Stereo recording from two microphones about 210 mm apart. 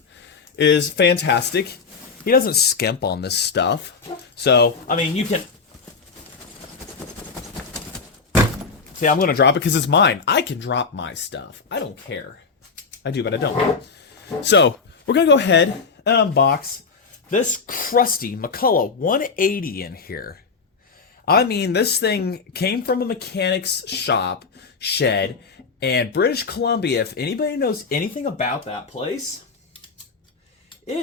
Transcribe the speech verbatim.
is fantastic. He doesn't skimp on this stuff. So, I mean, you can... See, I'm going to drop it because it's mine. I can drop my stuff. I don't care. I do, but I don't. So, we're going to go ahead and unbox this crusty McCulloch one eighty in here. I mean, this thing came from a mechanic's shop, shed, and British Columbia, if anybody knows anything about that place...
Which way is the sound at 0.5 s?
60° left (ahead or behind).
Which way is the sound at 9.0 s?
40° left (ahead or behind).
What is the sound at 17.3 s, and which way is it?
Speech, 40° left (ahead or behind).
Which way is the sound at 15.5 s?
55° left (ahead or behind).